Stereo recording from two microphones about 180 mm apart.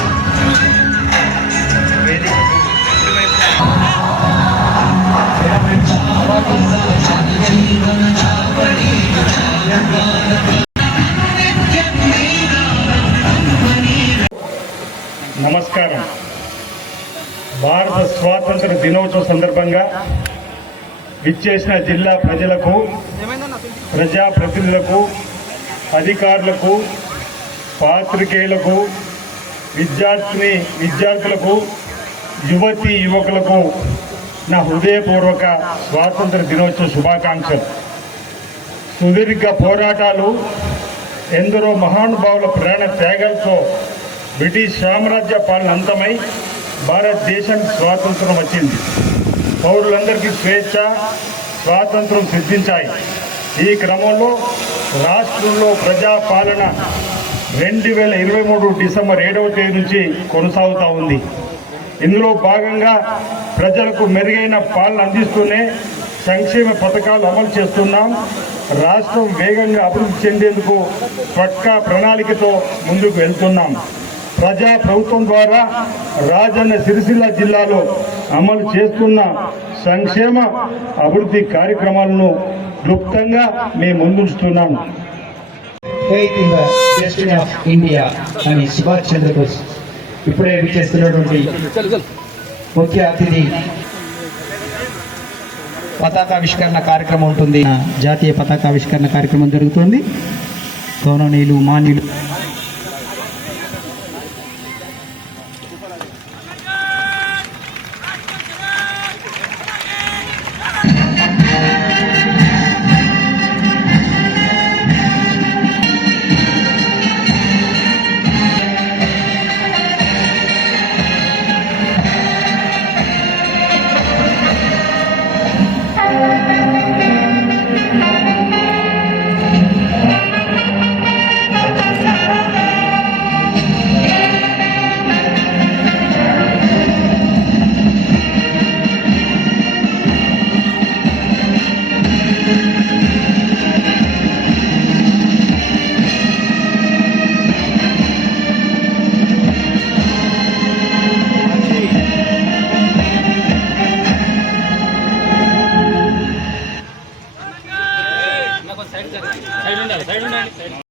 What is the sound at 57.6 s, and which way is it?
A man's voice, 70° left (ahead or behind).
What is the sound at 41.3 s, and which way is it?
A man's voice, 65° left (ahead or behind).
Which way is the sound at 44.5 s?
70° left (ahead or behind).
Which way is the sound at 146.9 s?
80° left.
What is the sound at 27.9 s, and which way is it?
A man's voice, 70° left (ahead or behind).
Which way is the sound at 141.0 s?
80° left.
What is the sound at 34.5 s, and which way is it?
A man's voice, 65° left (ahead or behind).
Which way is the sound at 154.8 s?
45° right (ahead or behind).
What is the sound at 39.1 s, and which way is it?
A man's voice, 70° left (ahead or behind).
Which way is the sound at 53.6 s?
70° left (ahead or behind).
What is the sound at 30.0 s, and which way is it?
A man's voice, 65° left (ahead or behind).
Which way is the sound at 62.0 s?
70° left (ahead or behind).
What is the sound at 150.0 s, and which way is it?
Music, 80° left.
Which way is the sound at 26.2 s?
70° left (ahead or behind).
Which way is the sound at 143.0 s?
40° left (ahead or behind).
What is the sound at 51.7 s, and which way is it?
A man's voice, 70° left (ahead or behind).